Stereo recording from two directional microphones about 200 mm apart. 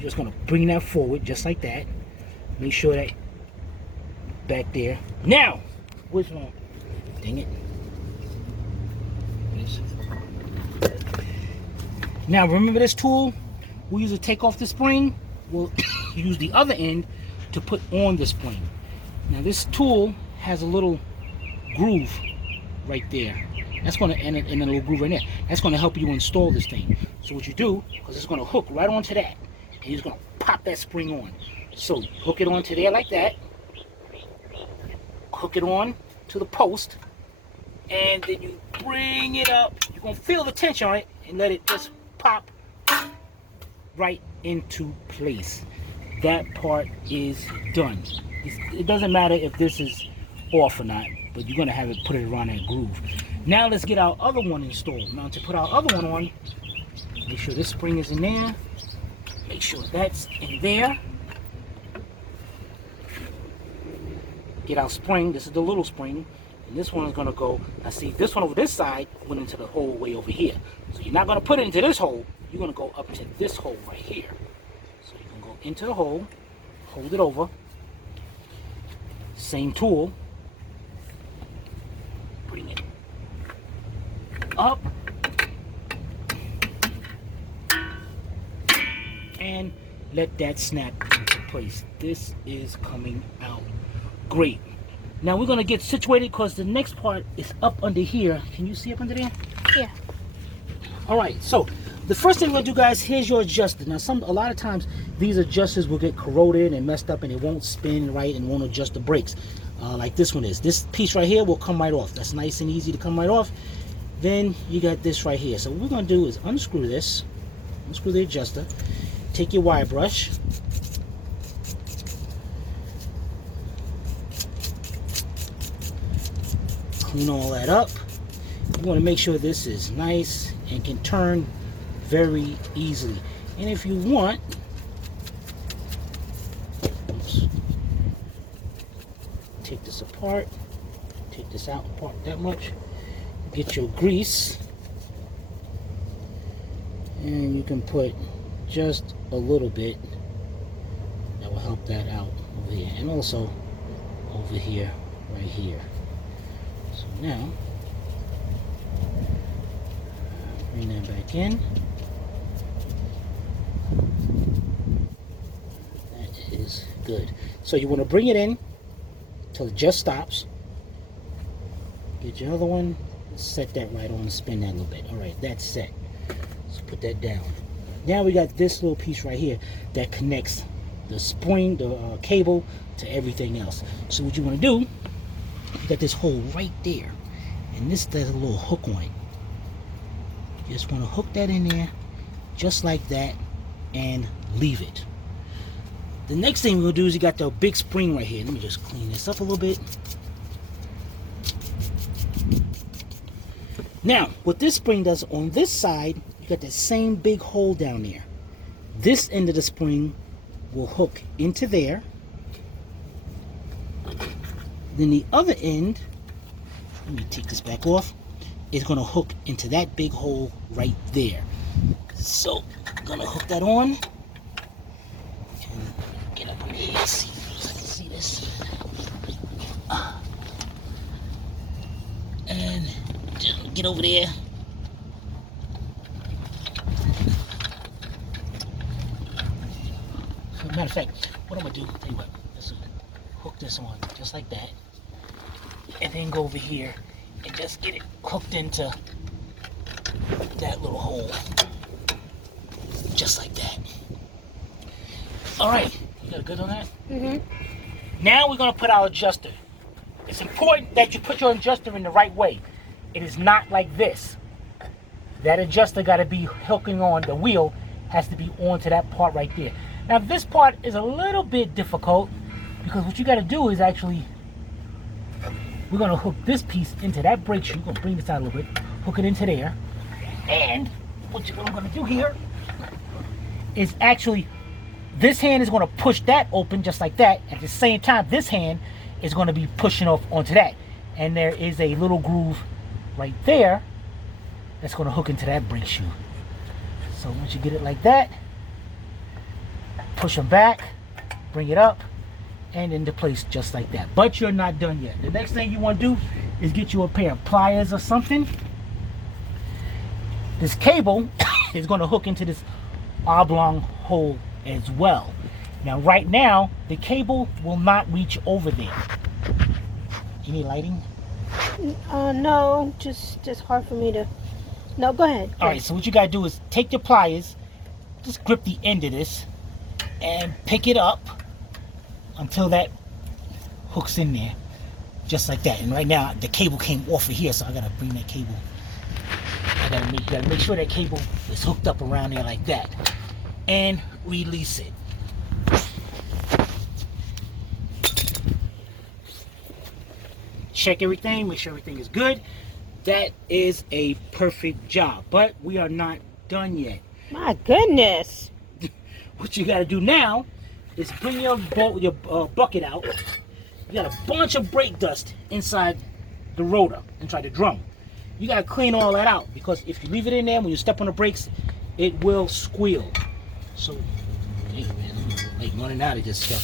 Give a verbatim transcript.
Just gonna bring that forward just like that. Make sure that back there. Now, which one? Dang it. Now remember this tool? We use to take off the spring. We'll use the other end to put on the spring. Now this tool has a little groove right there. That's going to end it in a little groove right there. That's going to help you install this thing. So what you do, because it's going to hook right onto that, and you're just going to pop that spring on. So hook it onto there like that. Hook it on to the post, and then you bring it up. You're going to feel the tension on it and let it just pop right into place. That part is done. It's, it doesn't matter if this is off or not, but you're going to have it put it around that groove. Now let's get our other one installed. Now to put our other one on, make sure this spring is in there. Make sure that's in there. Get our spring. This is the little spring. And this one is going to go, I see this one over this side went into the hole way over here. So you're not going to put it into this hole. You're going to go up to this hole right here. So you can go into the hole, hold it over. Same tool. Bring it up. And let that snap into place. This is coming out great. Now we're going to get situated because the next part is up under here. Can you see up under there? Yeah. Alright, so the first thing we're going to do, guys, here's your adjuster. Now some a lot of times these adjusters will get corroded and messed up and it won't spin right and won't adjust the brakes. Uh, like this one is. This piece right here will come right off. That's nice and easy to come right off. Then you got this right here. So what we're going to do is unscrew this. Unscrew the adjuster. Take your wire brush. Clean all that up. You want to make sure this is nice and can turn very easily. And if you want, oops, take this apart, take this out apart that much, get your grease, and you can put just a little bit. That will help that out over here, and also over here, right here. So now bring that back in. That is good. So you want to bring it in till it just stops. Get your other one, set that right on, spin that a little bit. Alright, that's set. So put that down. Now we got this little piece right here that connects the spring, the uh, cable to everything else. So what you want to do, you got this hole right there, and this has a little hook on it. You just want to hook that in there just like that and leave it. The next thing we're going to do is you got the big spring right here. Let me just clean this up a little bit. Now, what this spring does on this side, you got that same big hole down there. This end of the spring will hook into there. Then the other end, let me take this back off, is going to hook into that big hole right there. So, I'm going to hook that on. And get up in here, see if I can see this. Uh, and just get over there. As a matter of fact, what I'm going to do, tell you what, just hook this on just like that. And then go over here and just get it hooked into that little hole. Just like that. Alright, you got good on that? Mm-hmm. Now we're going to put our adjuster. It's important that you put your adjuster in the right way. It is not like this. That adjuster got to be hooking on, the wheel has to be onto that part right there. Now this part is a little bit difficult because what you got to do is actually, we're going to hook this piece into that brake shoe. We're going to bring this out a little bit, hook it into there. And what you're going to do here is actually, this hand is going to push that open just like that. At the same time, this hand is going to be pushing off onto that. And there is a little groove right there that's going to hook into that brake shoe. So once you get it like that, push them back, bring it up, and into place just like that. But you're not done yet. The next thing you want to do is get you a pair of pliers or something. This cable is going to hook into this oblong hole as well. Now right now the cable will not reach over there. Any lighting? Uh, no, just just hard for me to. No, go ahead. All right, so what you gotta do is take your pliers, just grip the end of this, and pick it up until that hooks in there, just like that. And right now the cable came off of here, so I gotta bring that cable. I gotta make, gotta make sure that cable is hooked up around there like that, and release it. Check everything, make sure everything is good. That is a perfect job, but we are not done yet. My goodness. What you got to do now is bring your, your uh, bucket out. You got a bunch of brake dust inside the rotor, inside the drum. You got to clean all that out, because if you leave it in there, when you step on the brakes, it will squeal. So, hey man, I'm like running out of this stuff.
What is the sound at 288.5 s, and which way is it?
Speech, 25° left (ahead or behind).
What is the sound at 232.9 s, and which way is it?
Vehicle, 25° left (ahead or behind).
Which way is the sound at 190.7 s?
40° left (ahead or behind).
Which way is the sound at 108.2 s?
25° left (ahead or behind).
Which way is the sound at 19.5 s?
30° left (ahead or behind).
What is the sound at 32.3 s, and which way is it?
Speech, 35° left (ahead or behind).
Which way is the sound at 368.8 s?
20° left (ahead or behind).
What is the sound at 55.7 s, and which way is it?
Speech, 30° left (ahead or behind).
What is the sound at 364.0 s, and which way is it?
Speech, 20° left (ahead or behind).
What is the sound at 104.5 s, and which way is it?
Speech, 20° left (ahead or behind).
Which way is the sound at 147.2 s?
20° left (ahead or behind).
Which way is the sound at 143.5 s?
20° left (ahead or behind).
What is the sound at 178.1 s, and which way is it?
Speech, 30° left (ahead or behind).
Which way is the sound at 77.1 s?
20° left (ahead or behind).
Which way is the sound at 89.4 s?
45° left (ahead or behind).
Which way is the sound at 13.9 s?
40° left (ahead or behind).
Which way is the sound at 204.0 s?
35° left (ahead or behind).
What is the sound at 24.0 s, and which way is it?
Speech, 40° left (ahead or behind).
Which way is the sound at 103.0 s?
35° left (ahead or behind).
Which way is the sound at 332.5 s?
30° left (ahead or behind).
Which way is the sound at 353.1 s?
50° left (ahead or behind).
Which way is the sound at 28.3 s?
35° left (ahead or behind).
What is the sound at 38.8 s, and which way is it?
Speech, 35° left (ahead or behind).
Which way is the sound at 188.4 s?
40° left (ahead or behind).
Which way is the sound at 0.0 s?
35° left (ahead or behind).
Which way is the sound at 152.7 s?
20° left (ahead or behind).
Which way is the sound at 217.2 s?
35° left (ahead or behind).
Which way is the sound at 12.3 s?
45° left (ahead or behind).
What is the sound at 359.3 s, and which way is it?
Speech, 35° left (ahead or behind).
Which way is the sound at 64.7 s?
30° left (ahead or behind).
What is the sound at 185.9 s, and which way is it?
Speech, 45° left (ahead or behind).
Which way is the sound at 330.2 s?
30° left (ahead or behind).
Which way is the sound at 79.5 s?
30° left (ahead or behind).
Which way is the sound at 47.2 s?
45° left (ahead or behind).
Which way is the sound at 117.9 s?
25° left (ahead or behind).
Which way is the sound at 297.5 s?
20° left (ahead or behind).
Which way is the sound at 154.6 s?
20° left (ahead or behind).